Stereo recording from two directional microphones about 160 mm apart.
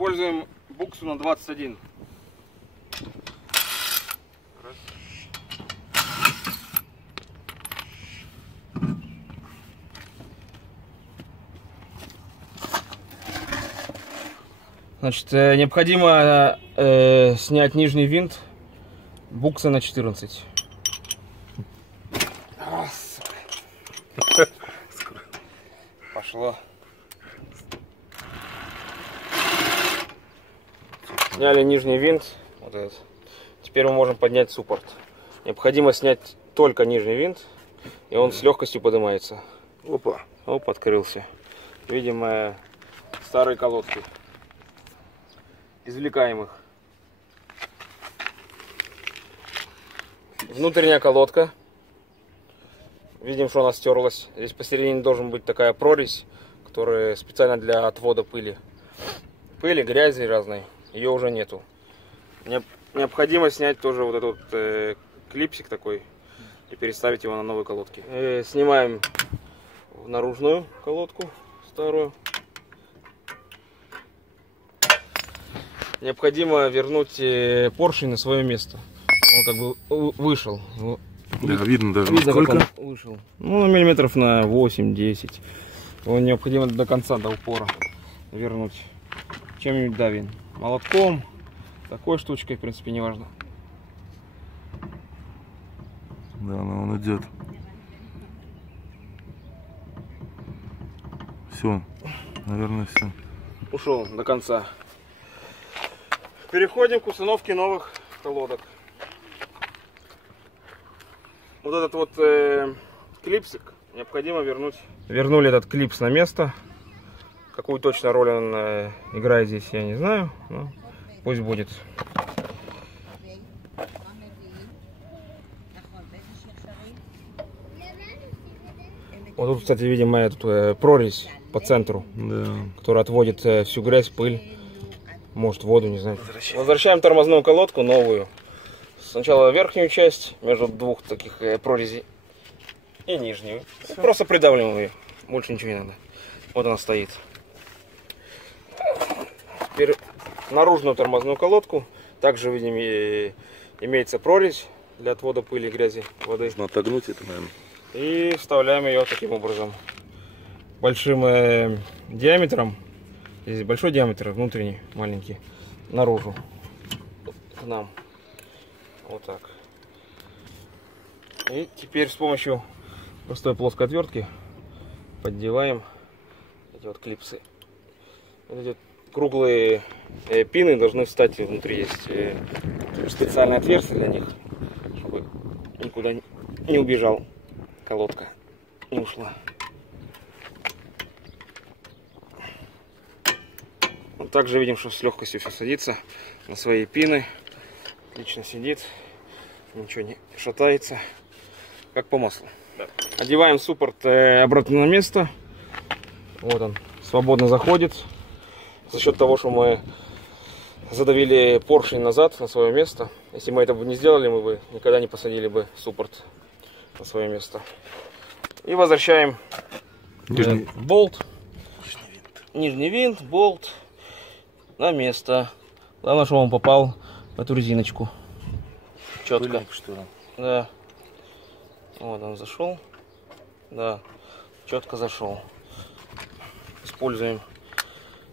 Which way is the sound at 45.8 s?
20° right (ahead or behind).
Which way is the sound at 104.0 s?
25° right (ahead or behind).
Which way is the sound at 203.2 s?
45° right (ahead or behind).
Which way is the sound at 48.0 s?
10° right (ahead or behind).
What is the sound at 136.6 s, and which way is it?
Speech, 40° right (ahead or behind).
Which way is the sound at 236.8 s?
40° right (ahead or behind).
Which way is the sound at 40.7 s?
60° right (ahead or behind).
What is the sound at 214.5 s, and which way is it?
Speech, 30° right (ahead or behind).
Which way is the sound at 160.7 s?
40° right (ahead or behind).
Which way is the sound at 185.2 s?
40° right (ahead or behind).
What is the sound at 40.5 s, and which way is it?
Speech, 40° right (ahead or behind).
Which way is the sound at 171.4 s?
40° right (ahead or behind).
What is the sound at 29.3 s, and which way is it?
Sewing machine, 5° left (ahead or behind).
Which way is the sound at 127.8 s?
65° right (ahead or behind).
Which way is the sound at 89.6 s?
40° right (ahead or behind).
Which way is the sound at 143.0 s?
45° right (ahead or behind).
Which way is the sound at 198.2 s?
50° right (ahead or behind).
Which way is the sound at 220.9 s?
35° right (ahead or behind).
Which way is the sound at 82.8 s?
65° right (ahead or behind).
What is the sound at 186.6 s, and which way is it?
Speech, 50° right (ahead or behind).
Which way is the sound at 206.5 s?
35° right (ahead or behind).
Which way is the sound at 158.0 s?
40° right (ahead or behind).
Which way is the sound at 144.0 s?
60° right (ahead or behind).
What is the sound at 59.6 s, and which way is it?
Speech, 25° right (ahead or behind).